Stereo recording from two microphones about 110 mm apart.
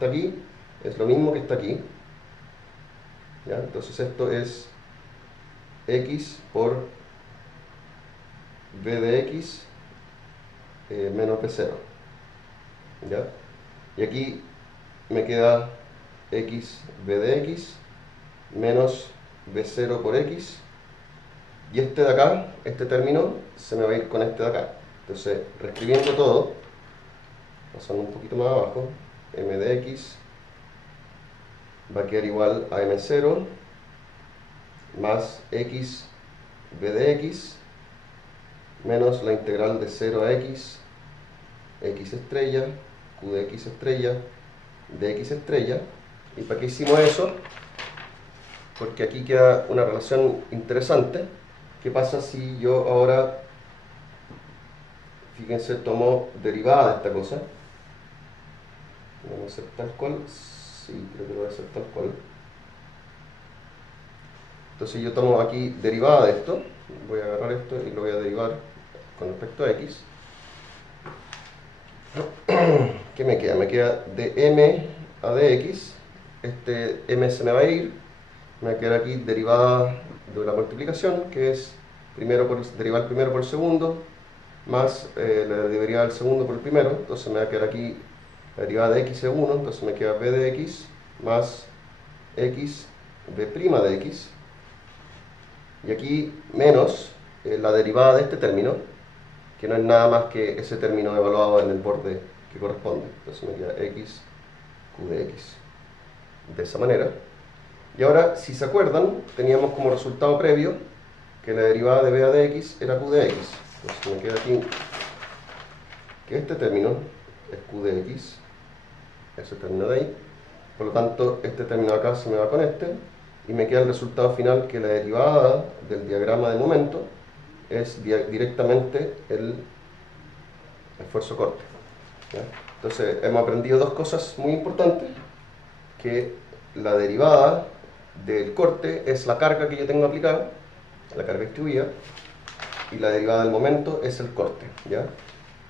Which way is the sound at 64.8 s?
5° right (ahead or behind).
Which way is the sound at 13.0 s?
35° right (ahead or behind).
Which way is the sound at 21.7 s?
5° right (ahead or behind).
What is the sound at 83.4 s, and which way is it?
Speech, 10° right (ahead or behind).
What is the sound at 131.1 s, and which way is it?
A man's voice, 10° right (ahead or behind).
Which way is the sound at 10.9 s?
Centre (ahead or behind).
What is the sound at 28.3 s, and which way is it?
Speech, 5° right (ahead or behind).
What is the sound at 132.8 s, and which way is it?
Speech, centre (ahead or behind).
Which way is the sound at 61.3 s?
Centre (ahead or behind).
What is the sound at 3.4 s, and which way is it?
Speech, 5° right (ahead or behind).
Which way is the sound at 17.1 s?
5° right (ahead or behind).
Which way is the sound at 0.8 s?
5° right (ahead or behind).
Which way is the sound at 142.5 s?
15° left (ahead or behind).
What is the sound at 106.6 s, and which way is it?
Speech, 10° right (ahead or behind).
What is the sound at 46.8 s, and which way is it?
Speech, 15° left (ahead or behind).